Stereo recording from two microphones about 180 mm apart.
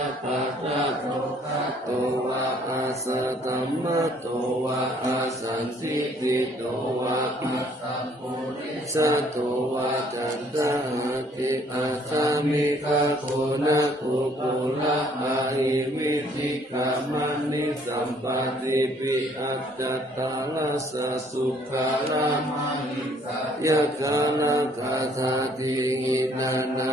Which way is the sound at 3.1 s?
15° right (ahead or behind).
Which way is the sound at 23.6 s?
20° right (ahead or behind).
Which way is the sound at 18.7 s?
20° right (ahead or behind).